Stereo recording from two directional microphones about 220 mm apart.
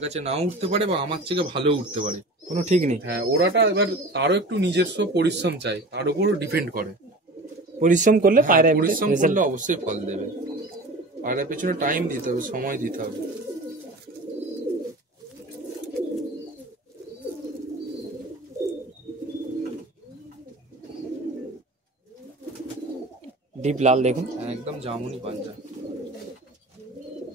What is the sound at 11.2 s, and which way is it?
Speech, 40° right (ahead or behind).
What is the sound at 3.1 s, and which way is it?
Speech, 50° right (ahead or behind).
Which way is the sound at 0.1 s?
30° right (ahead or behind).